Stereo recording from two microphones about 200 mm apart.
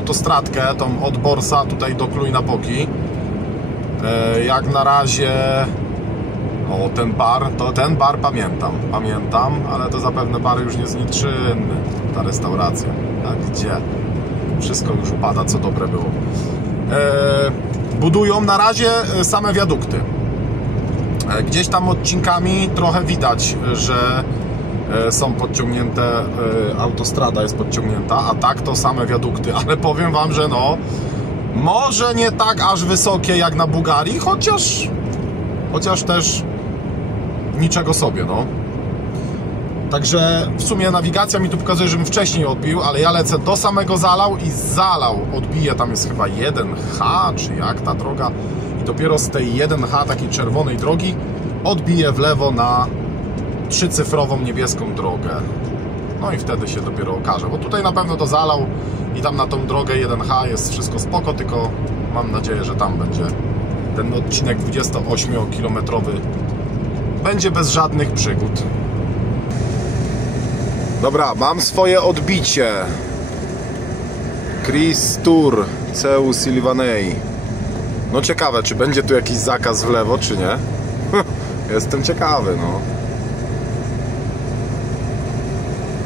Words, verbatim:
autostradkę, tą od Borsa tutaj do Cluj-Napoki. Jak na razie, o ten bar, to ten bar pamiętam, pamiętam, ale to zapewne bar już nie jest nieczynny, ta restauracja. A gdzie? Wszystko już upada, co dobre było. Budują na razie same wiadukty. Gdzieś tam odcinkami trochę widać, że są podciągnięte, autostrada jest podciągnięta, a tak to same wiadukty, ale powiem wam, że no może nie tak aż wysokie jak na Bułgarii, chociaż chociaż też niczego sobie, no. Także w sumie nawigacja mi tu pokazuje, żebym wcześniej odbił, ale ja lecę do samego Zalał i Zalał odbiję, tam jest chyba jeden H, czy jak ta droga, i dopiero z tej jeden H, takiej czerwonej drogi, odbiję w lewo na trzycyfrową niebieską drogę. No i wtedy się dopiero okaże, bo tutaj na pewno do Zalał i tam na tą drogę jeden H jest wszystko spoko, tylko mam nadzieję, że tam będzie ten odcinek dwudziestoośmiokilometrowy będzie bez żadnych przygód. Dobra, mam swoje odbicie. Chris Tour, Ceu Silvanei. No ciekawe, czy będzie tu jakiś zakaz w lewo, czy nie? Jestem ciekawy, no.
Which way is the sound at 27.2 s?
15° left (ahead or behind).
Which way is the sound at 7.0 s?
10° left (ahead or behind).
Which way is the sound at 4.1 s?
10° left (ahead or behind).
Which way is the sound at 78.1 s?
10° left (ahead or behind).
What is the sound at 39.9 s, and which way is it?
Speech, 15° left (ahead or behind).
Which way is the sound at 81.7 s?
15° left (ahead or behind).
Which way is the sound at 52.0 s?
15° left (ahead or behind).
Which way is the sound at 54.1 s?
10° left (ahead or behind).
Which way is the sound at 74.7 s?
5° left (ahead or behind).